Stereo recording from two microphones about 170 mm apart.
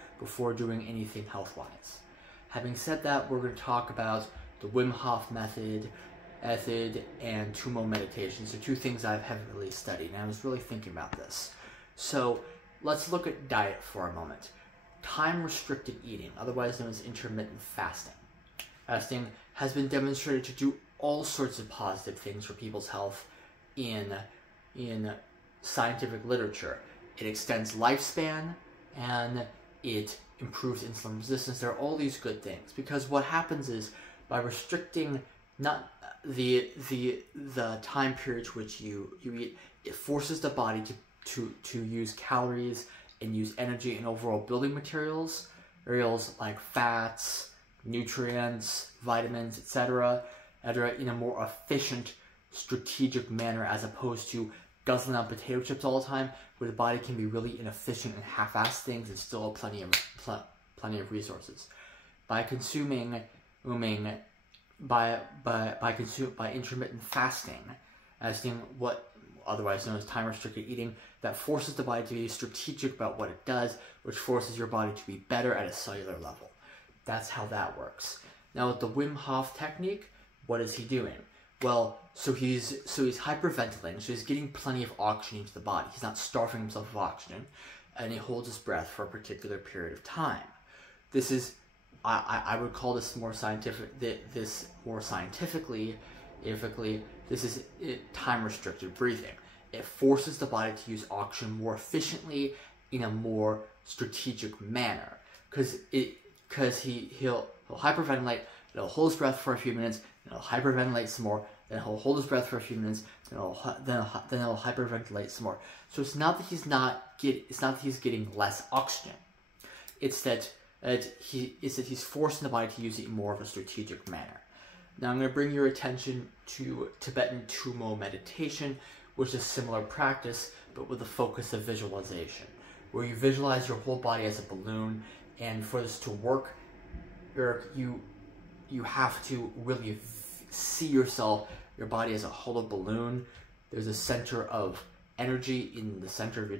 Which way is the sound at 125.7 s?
5° right (ahead or behind).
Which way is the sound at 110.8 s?
20° right (ahead or behind).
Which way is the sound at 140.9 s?
10° right (ahead or behind).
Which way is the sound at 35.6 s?
5° right (ahead or behind).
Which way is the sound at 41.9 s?
15° right (ahead or behind).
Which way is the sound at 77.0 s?
15° right (ahead or behind).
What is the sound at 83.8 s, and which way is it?
Speech, 5° right (ahead or behind).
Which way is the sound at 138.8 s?
15° right (ahead or behind).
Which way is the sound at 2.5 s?
10° right (ahead or behind).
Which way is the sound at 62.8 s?
10° right (ahead or behind).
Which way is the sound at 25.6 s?
10° right (ahead or behind).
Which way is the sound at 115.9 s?
5° right (ahead or behind).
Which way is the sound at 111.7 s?
5° right (ahead or behind).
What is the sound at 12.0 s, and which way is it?
Speech, centre (ahead or behind).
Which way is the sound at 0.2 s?
10° right (ahead or behind).